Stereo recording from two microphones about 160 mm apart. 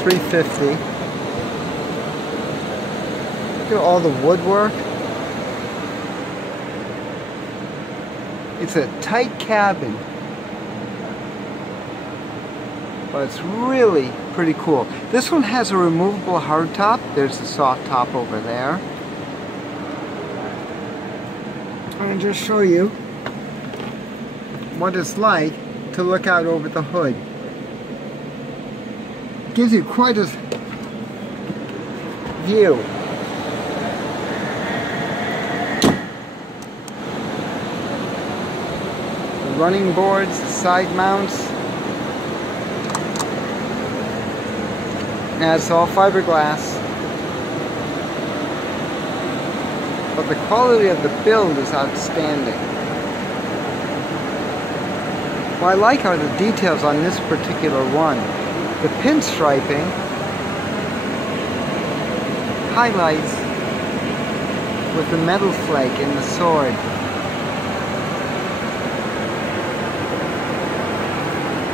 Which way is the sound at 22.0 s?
50° right (ahead or behind).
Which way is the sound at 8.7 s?
5° right (ahead or behind).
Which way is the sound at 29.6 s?
30° right (ahead or behind).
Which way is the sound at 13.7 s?
5° left (ahead or behind).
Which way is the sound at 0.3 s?
15° right (ahead or behind).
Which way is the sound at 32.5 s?
20° right (ahead or behind).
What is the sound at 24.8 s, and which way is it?
Speech, 15° right (ahead or behind).